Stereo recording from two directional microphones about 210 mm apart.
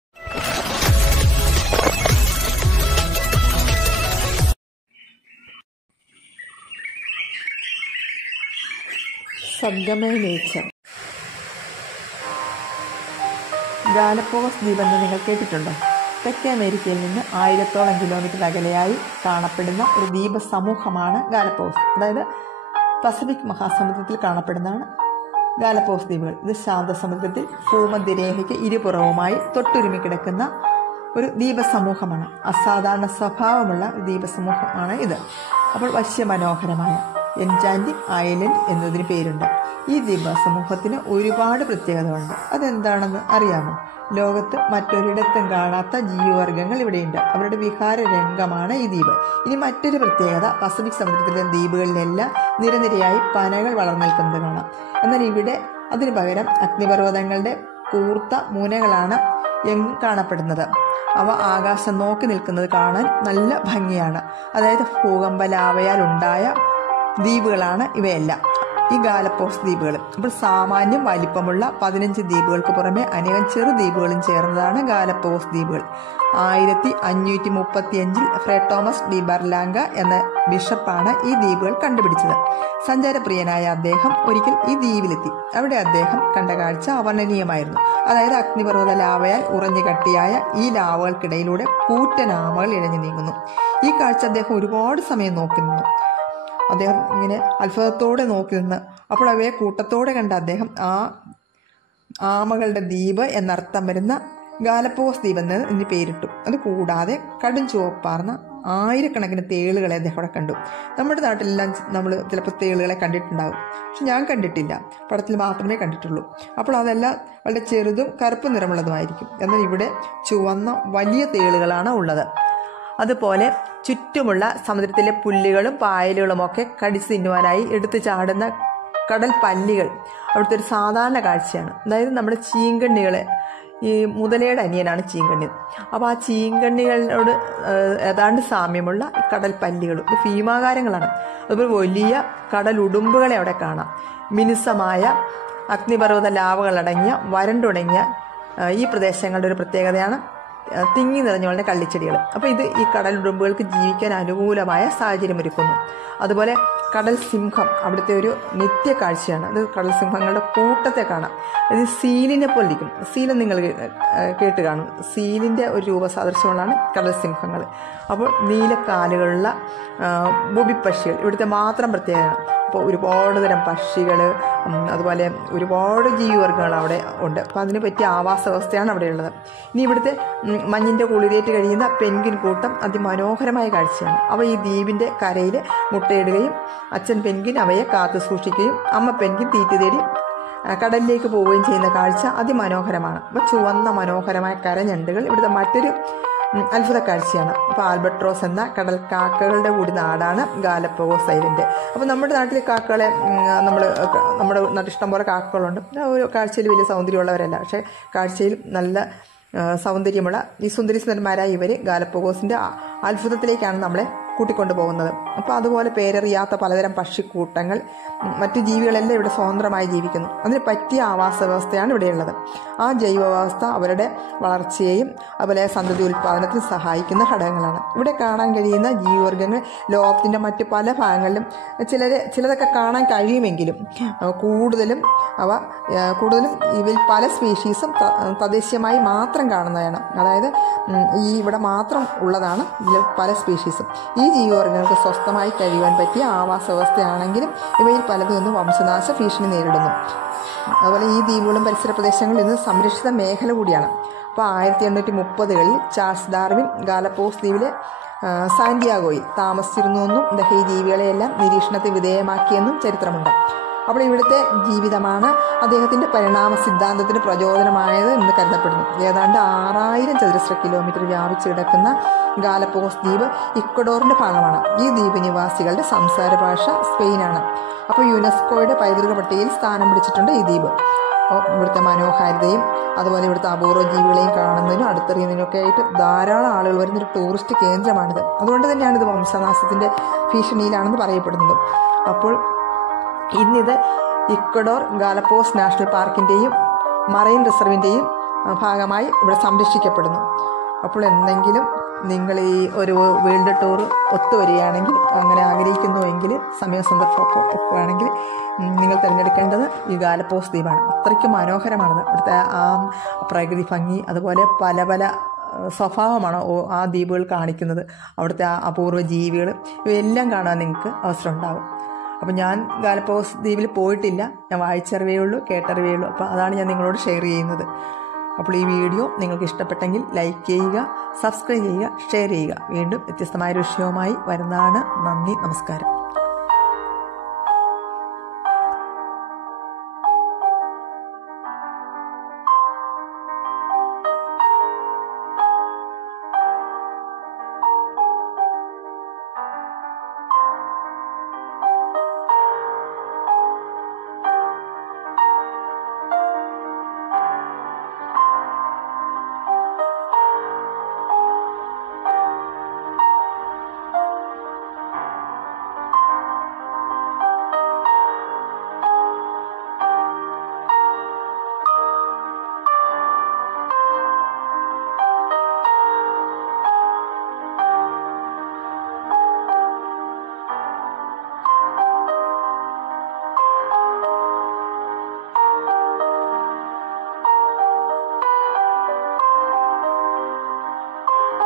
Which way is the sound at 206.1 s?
15° right (ahead or behind).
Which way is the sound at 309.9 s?
15° right (ahead or behind).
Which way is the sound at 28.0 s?
10° right (ahead or behind).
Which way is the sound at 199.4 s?
10° right (ahead or behind).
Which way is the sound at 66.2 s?
20° right (ahead or behind).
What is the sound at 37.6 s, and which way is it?
Speech, 15° right (ahead or behind).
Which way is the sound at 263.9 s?
15° right (ahead or behind).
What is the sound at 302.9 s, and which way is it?
Speech, 25° left (ahead or behind).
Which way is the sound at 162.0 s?
5° right (ahead or behind).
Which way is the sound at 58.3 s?
20° right (ahead or behind).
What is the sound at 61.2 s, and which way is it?
Speech, 20° right (ahead or behind).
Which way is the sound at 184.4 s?
5° right (ahead or behind).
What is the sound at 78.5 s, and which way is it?
Speech, 20° right (ahead or behind).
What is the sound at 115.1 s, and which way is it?
A woman's voice, 25° right (ahead or behind).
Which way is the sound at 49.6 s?
15° right (ahead or behind).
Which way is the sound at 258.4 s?
15° right (ahead or behind).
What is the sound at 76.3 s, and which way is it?
Speech, 20° right (ahead or behind).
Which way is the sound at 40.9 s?
15° right (ahead or behind).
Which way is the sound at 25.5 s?
20° right (ahead or behind).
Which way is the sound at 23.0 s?
20° right (ahead or behind).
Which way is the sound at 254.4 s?
15° right (ahead or behind).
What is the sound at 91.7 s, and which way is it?
Speech, 35° right (ahead or behind).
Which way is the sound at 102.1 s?
20° right (ahead or behind).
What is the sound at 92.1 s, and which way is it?
Speech, 25° right (ahead or behind).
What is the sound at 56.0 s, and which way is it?
Speech, 20° right (ahead or behind).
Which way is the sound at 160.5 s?
35° right (ahead or behind).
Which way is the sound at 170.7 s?
10° right (ahead or behind).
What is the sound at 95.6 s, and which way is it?
Speech, 45° right (ahead or behind).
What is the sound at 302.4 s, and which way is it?
Music, 15° left (ahead or behind).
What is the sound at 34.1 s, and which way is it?
Music, 40° right (ahead or behind).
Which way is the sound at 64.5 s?
15° right (ahead or behind).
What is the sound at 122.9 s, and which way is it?
Speech, 5° right (ahead or behind).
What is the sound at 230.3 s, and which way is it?
A woman's voice, 20° right (ahead or behind).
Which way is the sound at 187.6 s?
10° right (ahead or behind).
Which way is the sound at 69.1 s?
15° right (ahead or behind).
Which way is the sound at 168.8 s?
5° right (ahead or behind).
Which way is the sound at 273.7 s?
20° right (ahead or behind).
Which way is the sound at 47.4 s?
20° right (ahead or behind).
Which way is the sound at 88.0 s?
20° right (ahead or behind).